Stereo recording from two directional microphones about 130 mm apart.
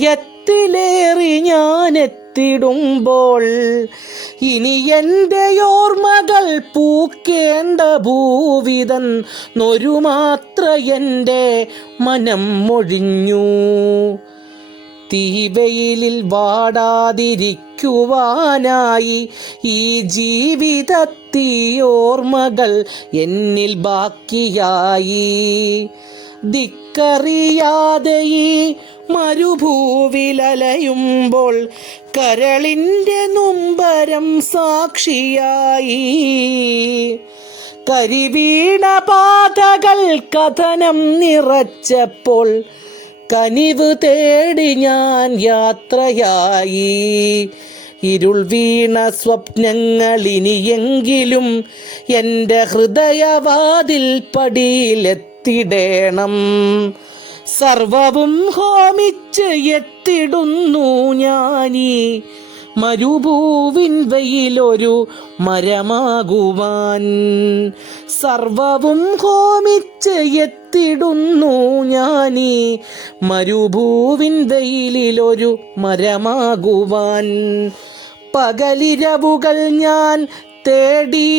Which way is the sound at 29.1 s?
90° right.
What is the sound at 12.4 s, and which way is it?
Music, 20° right (ahead or behind).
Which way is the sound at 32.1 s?
60° right (ahead or behind).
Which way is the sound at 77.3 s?
30° right (ahead or behind).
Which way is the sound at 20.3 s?
25° right (ahead or behind).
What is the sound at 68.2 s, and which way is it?
Mantra, 50° right (ahead or behind).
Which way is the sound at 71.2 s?
15° right (ahead or behind).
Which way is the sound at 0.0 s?
Centre (ahead or behind).